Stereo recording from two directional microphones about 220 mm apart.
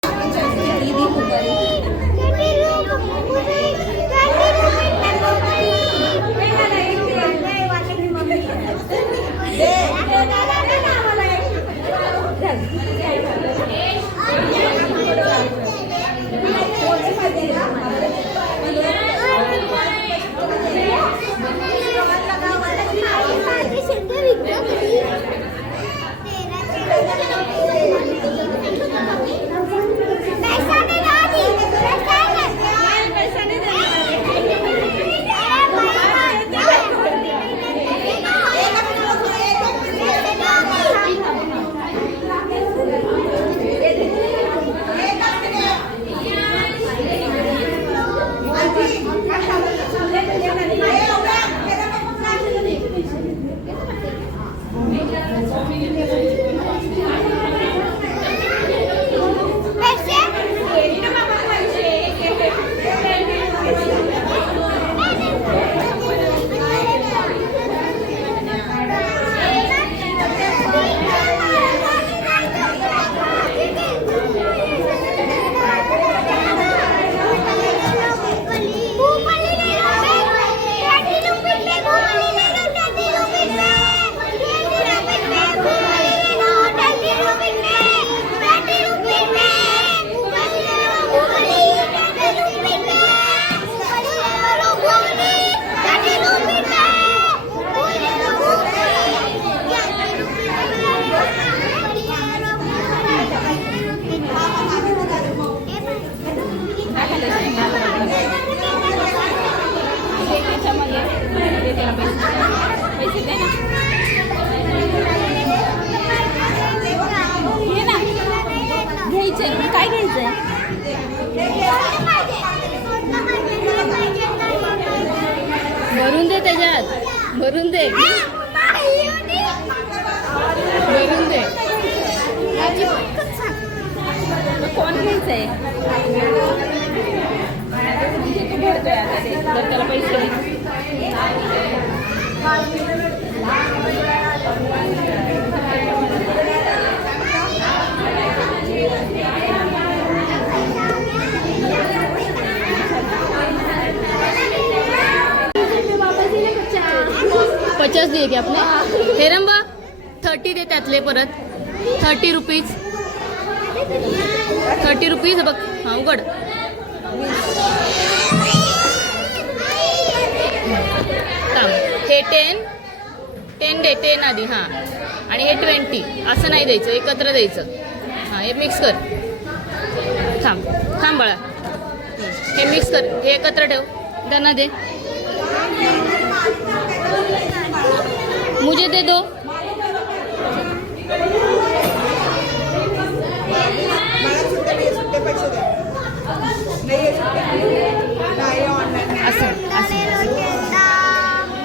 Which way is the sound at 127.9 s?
10° right (ahead or behind).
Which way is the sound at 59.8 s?
Centre (ahead or behind).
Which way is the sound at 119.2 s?
15° right (ahead or behind).